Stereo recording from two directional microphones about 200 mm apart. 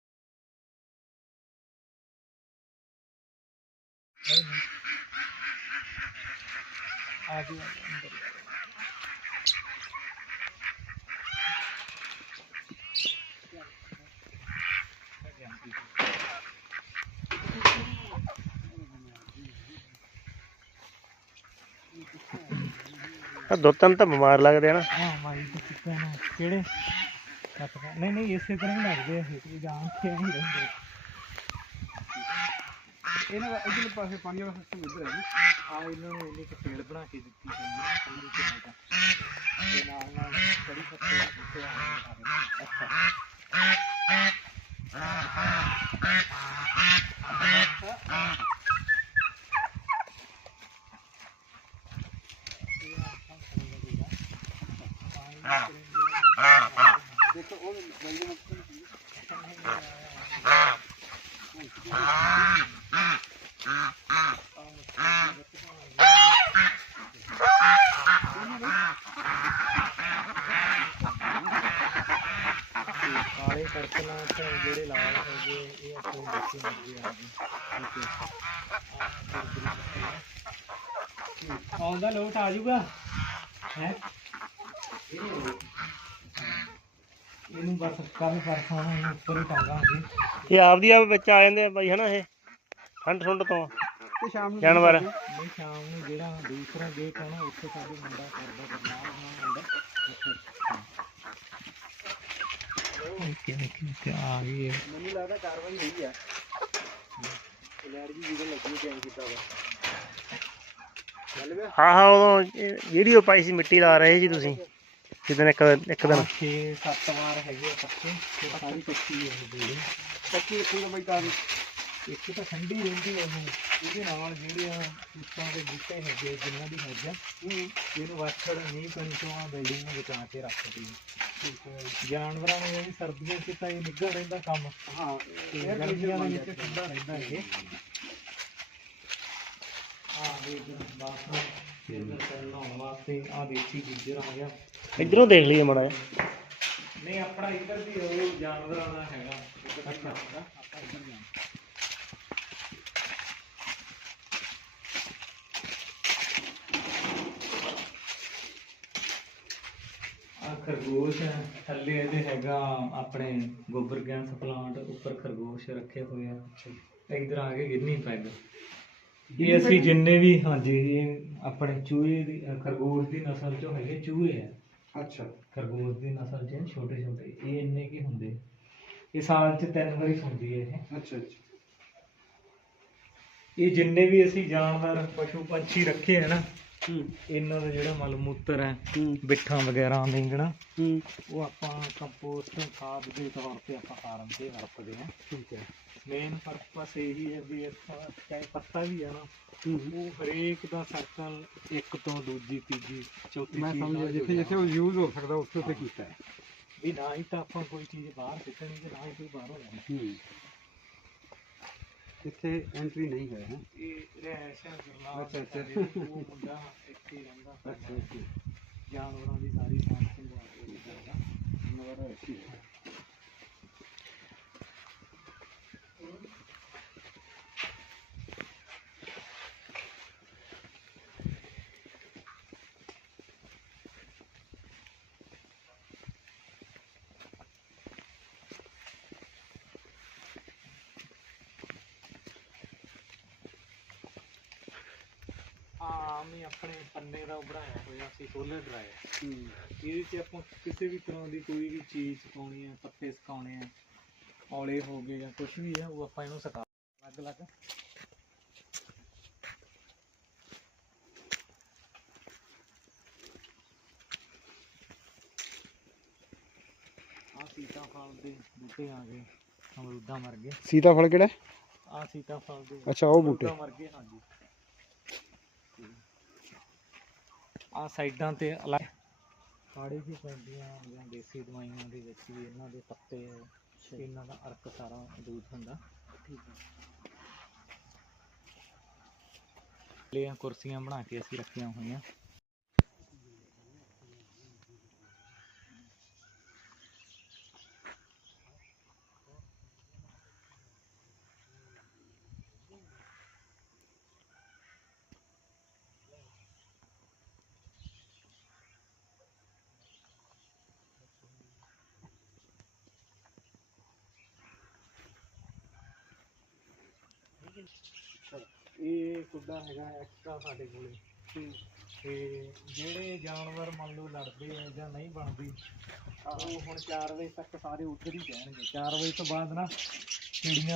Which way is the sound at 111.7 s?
10° left (ahead or behind).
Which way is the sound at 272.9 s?
25° left (ahead or behind).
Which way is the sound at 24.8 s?
20° left (ahead or behind).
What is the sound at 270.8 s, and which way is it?
Speech, 30° left (ahead or behind).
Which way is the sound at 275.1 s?
50° right (ahead or behind).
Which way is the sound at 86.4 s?
20° left (ahead or behind).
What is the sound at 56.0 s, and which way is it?
Goose, 10° right (ahead or behind).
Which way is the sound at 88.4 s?
15° left (ahead or behind).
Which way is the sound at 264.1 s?
60° right (ahead or behind).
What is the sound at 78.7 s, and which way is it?
Speech, 5° left (ahead or behind).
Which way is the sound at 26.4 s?
25° left (ahead or behind).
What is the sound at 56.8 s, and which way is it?
Fowl, 20° right (ahead or behind).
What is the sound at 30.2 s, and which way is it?
Speech, 5° left (ahead or behind).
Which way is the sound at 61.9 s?
15° right (ahead or behind).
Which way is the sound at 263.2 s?
60° right (ahead or behind).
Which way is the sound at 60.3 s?
15° right (ahead or behind).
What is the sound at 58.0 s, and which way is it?
Speech, 55° right (ahead or behind).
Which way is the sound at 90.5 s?
30° left (ahead or behind).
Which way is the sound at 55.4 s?
10° left (ahead or behind).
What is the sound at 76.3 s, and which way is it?
Speech, 5° right (ahead or behind).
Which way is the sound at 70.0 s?
Centre (ahead or behind).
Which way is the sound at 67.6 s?
5° right (ahead or behind).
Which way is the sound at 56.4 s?
10° left (ahead or behind).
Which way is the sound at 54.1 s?
55° right (ahead or behind).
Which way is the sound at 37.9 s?
15° left (ahead or behind).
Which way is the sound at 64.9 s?
15° right (ahead or behind).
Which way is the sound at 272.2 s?
5° right (ahead or behind).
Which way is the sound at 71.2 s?
Centre (ahead or behind).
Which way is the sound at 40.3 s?
10° left (ahead or behind).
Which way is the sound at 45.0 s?
10° left (ahead or behind).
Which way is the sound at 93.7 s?
10° left (ahead or behind).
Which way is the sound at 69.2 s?
Centre (ahead or behind).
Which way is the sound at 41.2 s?
Centre (ahead or behind).